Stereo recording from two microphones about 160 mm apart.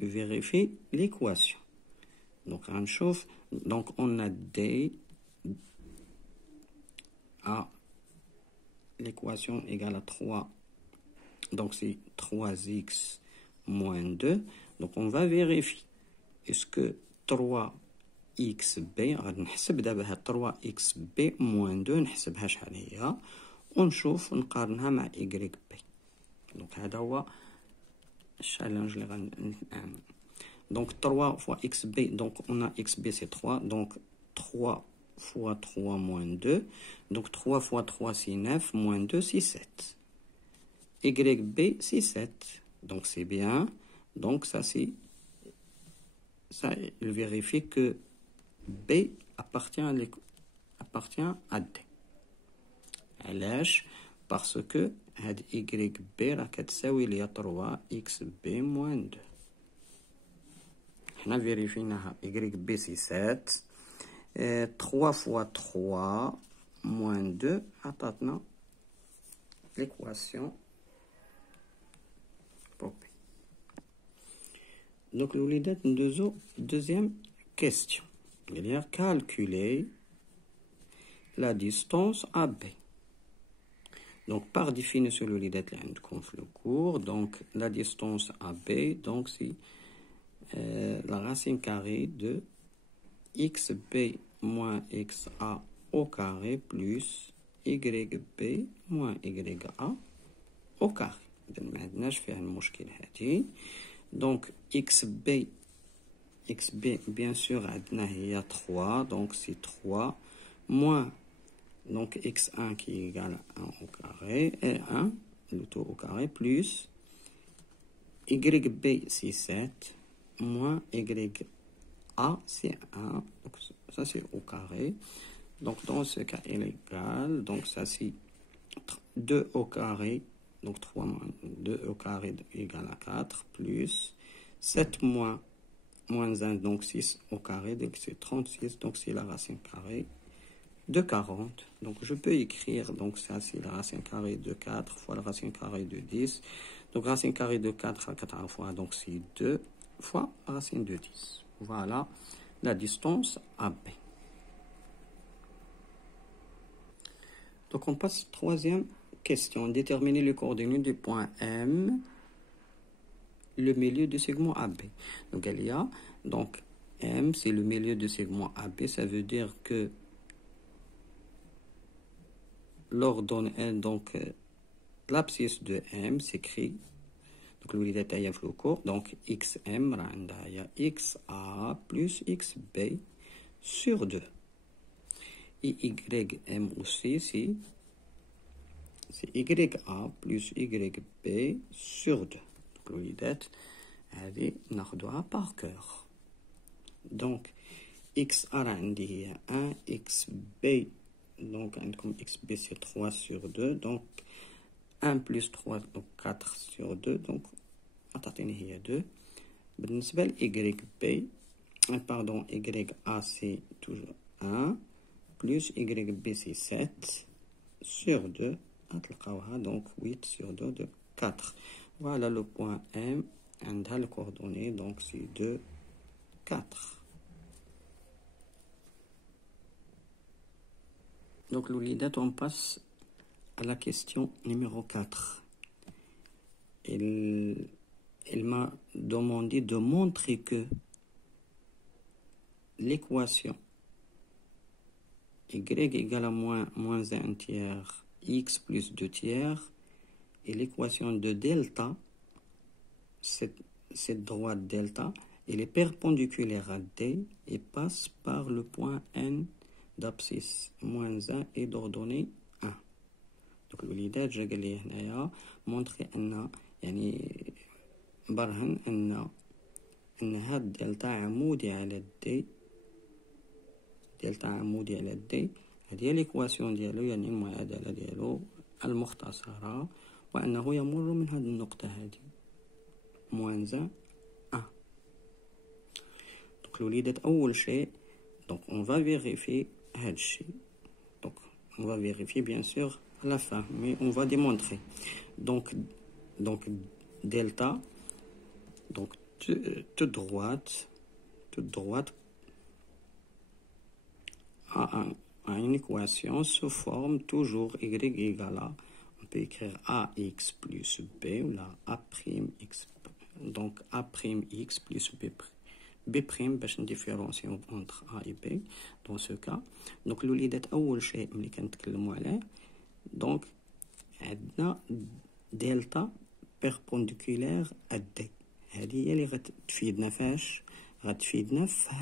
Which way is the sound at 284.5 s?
35° left (ahead or behind).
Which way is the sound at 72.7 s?
15° left (ahead or behind).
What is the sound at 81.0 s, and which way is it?
Speech, 40° left (ahead or behind).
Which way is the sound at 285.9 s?
40° left (ahead or behind).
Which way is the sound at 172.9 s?
40° left (ahead or behind).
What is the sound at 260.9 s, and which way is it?
Speech, 50° left (ahead or behind).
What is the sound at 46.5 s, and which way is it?
Speech, 40° left (ahead or behind).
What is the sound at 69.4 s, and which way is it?
Speech, 20° left (ahead or behind).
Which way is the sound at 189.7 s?
45° left (ahead or behind).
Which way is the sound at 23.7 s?
45° left (ahead or behind).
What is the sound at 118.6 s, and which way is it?
Speech, 40° left (ahead or behind).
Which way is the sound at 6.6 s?
40° left (ahead or behind).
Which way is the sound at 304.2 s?
45° left (ahead or behind).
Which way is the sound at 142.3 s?
40° left (ahead or behind).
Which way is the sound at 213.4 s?
50° left (ahead or behind).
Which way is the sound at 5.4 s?
40° left (ahead or behind).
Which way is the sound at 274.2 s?
45° left (ahead or behind).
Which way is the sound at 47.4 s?
45° left (ahead or behind).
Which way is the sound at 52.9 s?
35° left (ahead or behind).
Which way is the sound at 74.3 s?
45° left (ahead or behind).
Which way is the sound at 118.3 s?
40° left (ahead or behind).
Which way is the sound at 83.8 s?
35° left (ahead or behind).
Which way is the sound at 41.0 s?
40° left (ahead or behind).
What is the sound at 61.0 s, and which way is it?
Speech, 35° left (ahead or behind).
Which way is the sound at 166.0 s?
35° left (ahead or behind).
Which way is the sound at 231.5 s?
30° left (ahead or behind).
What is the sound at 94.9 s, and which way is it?
Speech, 40° left (ahead or behind).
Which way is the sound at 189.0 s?
45° left (ahead or behind).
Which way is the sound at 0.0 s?
45° left (ahead or behind).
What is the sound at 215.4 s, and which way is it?
Speech, 50° left (ahead or behind).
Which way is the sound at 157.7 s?
35° left (ahead or behind).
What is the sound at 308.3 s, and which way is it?
Speech, 45° left (ahead or behind).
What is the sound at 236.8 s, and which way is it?
Speech, 45° left (ahead or behind).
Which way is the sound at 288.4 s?
45° left (ahead or behind).